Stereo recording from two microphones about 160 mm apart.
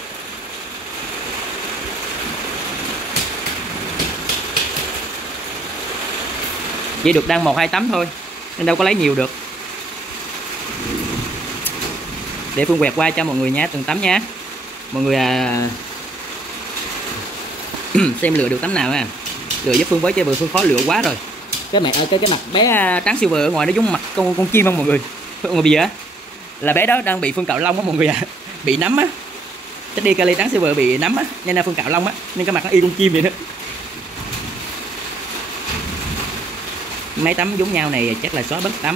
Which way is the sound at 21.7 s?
30° left (ahead or behind).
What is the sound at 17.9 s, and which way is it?
Speech, 10° left (ahead or behind).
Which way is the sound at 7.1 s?
Centre (ahead or behind).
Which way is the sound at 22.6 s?
10° left (ahead or behind).